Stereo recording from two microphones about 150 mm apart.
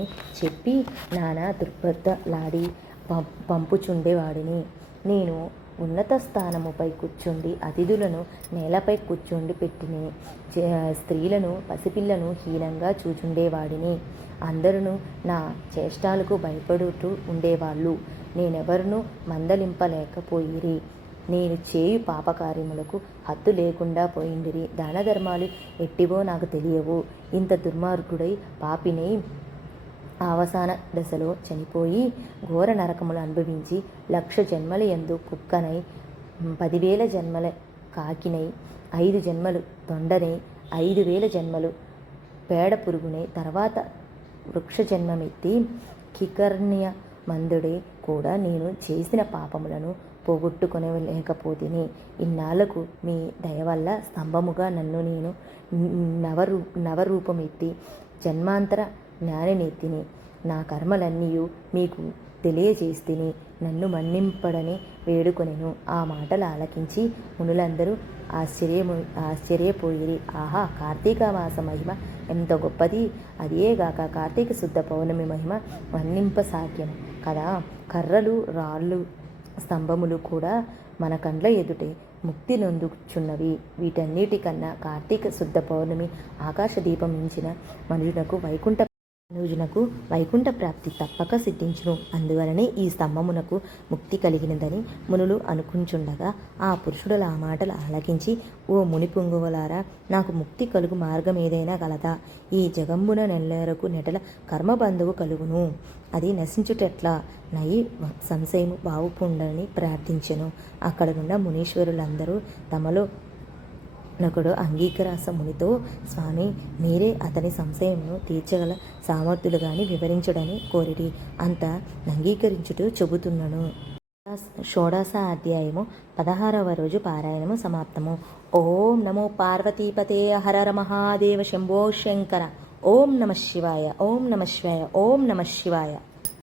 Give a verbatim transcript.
చెప్పి నానా దుర్బద్ధలాడి పంపుచుండేవాడిని. నేను ఉన్నత స్థానముపై కూర్చుండి అతిథులను నేలపై కూర్చుండి పెట్టిని స్త్రీలను పసిపిల్లను హీనంగా చూచుండేవాడిని. అందరూ నా చేష్టాలకు భయపడుతూ ఉండేవాళ్ళు. నేనెవరినూ మందలింపలేకపోయిరి. నేను చేయు పాపకార్యములకు హద్దు లేకుండా పోయిండిరి. దాన ధర్మాలు ఎట్టివో నాకు తెలియవు. ఇంత దుర్మార్గుడై పాపినై అవసాన దశలో చనిపోయి ఘోర నరకములు అనుభవించి లక్ష జన్మల యందు కుక్కనై పదివేల జన్మల కాకినై ఐదు జన్మలు తొండనై ఐదు వేల జన్మలు పేడ పురుగునై తర్వాత వృక్ష జన్మమెత్తి కికర్ణ్య మందుడే కూడా నేను చేసిన పాపములను పోగొట్టుకొనలేకపోతిని. ఇన్నాళ్లకు మీ దయ వల్ల స్తంభముగా నన్ను నేను నవరూ నవరూపమెత్తి జన్మాంతర జ్ఞాననెత్తిని. నా కర్మలన్నీ మీకు తెలియజేస్తిని. నన్ను మన్నింపడని వేడుకొనెను. ఆ మాటలు ఆలకించి మునులందరూ ఆశ్చర్యము ఆశ్చర్యపోయిరి. ఆహా, కార్తీక మాస మహిమ ఎంత గొప్పది! అదేగాక కార్తీక శుద్ధ పౌర్ణమి మహిమ వర్ణింపసాధ్యము కదా. కర్రలు రాళ్ళు స్తంభములు కూడా మన కండ్ల ఎదుటే ముక్తి నొందుచున్నవి. వీటన్నిటికన్నా కార్తీక శుద్ధ పౌర్ణమి ఆకాశ దీపం మించిన మనుజునకు వైకుంఠ మనుజునకు వైకుంఠ ప్రాప్తి తప్పక సిద్ధించును. అందువలనే ఈ స్తంభమునకు ముక్తి కలిగినదని మునులు అనుకుంచుండగా ఆ పురుషుడుల ఆ మాటలు ఆలకించి, ఓ ముని పుంగువలారా, నాకు ముక్తి కలుగు మార్గం ఏదైనా కలదా? ఈ జగంబున నెల్లరకు నెటల కర్మబంధువు కలుగును. అది నశించుటెట్లా? నయి సంశయము బావుపుండని ప్రార్థించెను. అక్కడనున్న మునీశ్వరులందరూ తమలో నకుడు అంగీకరాస మునితో, స్వామి, మీరే అతని సంశయమును తీర్చగల సామర్థ్యులు గాని వివరించడని కోరిరి. అంత అంగీకరించుటూ చెబుతున్నాను. షోడశ అధ్యాయము పదహారవ రోజు పారాయణము సమాప్తము. ఓం నమో పార్వతీపతే హరర మహాదేవ శంభో శంకర. ఓం నమ శివాయ. ఓం నమ శివాయ. ఓం నమ శివాయ.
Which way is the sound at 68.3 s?
15° right (ahead or behind).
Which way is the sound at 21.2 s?
15° right (ahead or behind).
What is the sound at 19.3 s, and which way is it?
A woman's voice, 15° right (ahead or behind).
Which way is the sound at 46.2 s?
15° right (ahead or behind).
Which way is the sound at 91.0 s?
10° right (ahead or behind).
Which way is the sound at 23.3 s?
15° right (ahead or behind).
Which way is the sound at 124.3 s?
15° right (ahead or behind).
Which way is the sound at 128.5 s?
25° right (ahead or behind).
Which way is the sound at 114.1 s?
15° right (ahead or behind).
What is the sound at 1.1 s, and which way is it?
A woman's voice, 15° right (ahead or behind).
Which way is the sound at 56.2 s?
15° right (ahead or behind).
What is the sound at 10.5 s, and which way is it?
A woman's voice, 15° right (ahead or behind).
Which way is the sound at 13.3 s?
15° right (ahead or behind).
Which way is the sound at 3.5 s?
15° right (ahead or behind).